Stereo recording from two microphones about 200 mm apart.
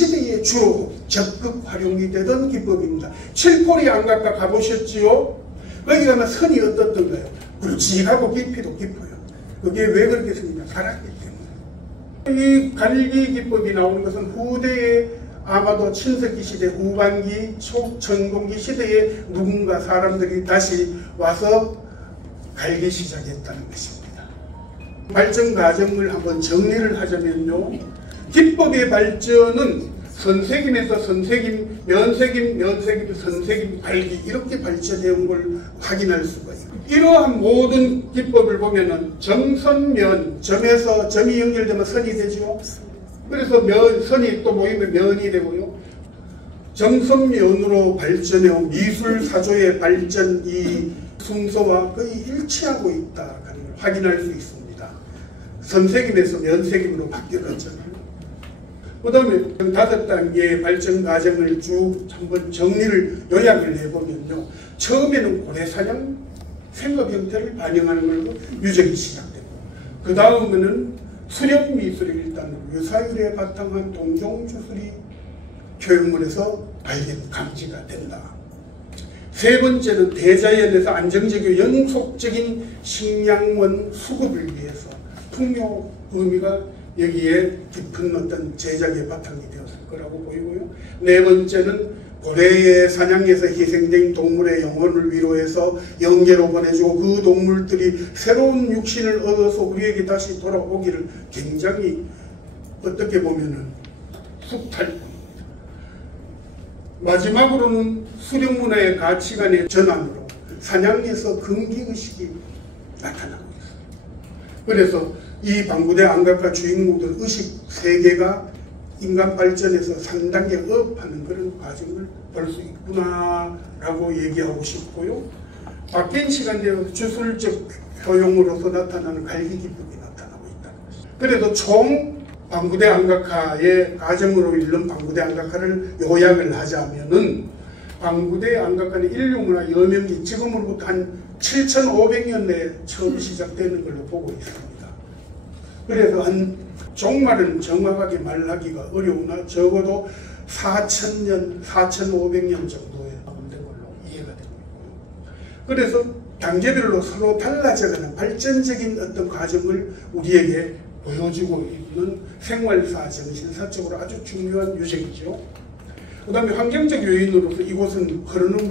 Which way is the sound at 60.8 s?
60° right (ahead or behind).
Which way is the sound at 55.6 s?
60° right (ahead or behind).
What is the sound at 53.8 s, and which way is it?
A man's voice, 60° right (ahead or behind).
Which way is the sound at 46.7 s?
60° right (ahead or behind).